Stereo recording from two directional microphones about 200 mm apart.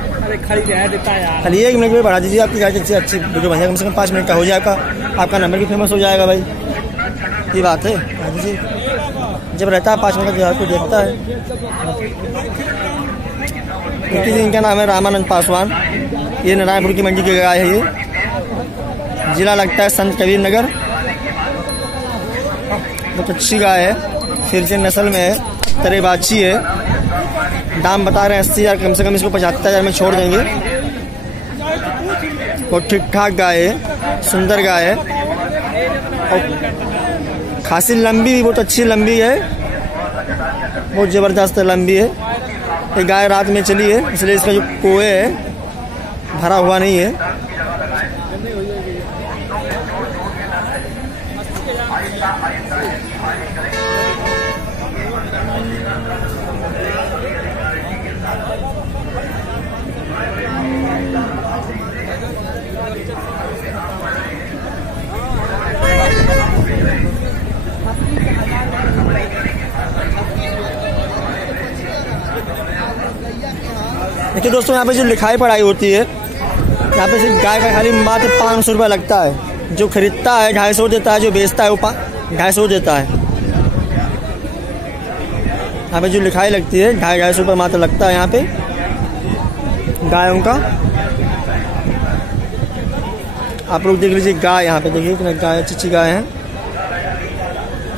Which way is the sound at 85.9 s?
Centre (ahead or behind).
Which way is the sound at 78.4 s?
Centre (ahead or behind).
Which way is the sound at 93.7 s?
Centre (ahead or behind).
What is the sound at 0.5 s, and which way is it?
Speech, 45° right (ahead or behind).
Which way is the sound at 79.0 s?
15° left (ahead or behind).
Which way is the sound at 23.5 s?
Centre (ahead or behind).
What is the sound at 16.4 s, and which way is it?
Speech, centre (ahead or behind).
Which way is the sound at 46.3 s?
Centre (ahead or behind).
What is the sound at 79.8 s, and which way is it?
Speech, centre (ahead or behind).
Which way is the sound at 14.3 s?
5° left (ahead or behind).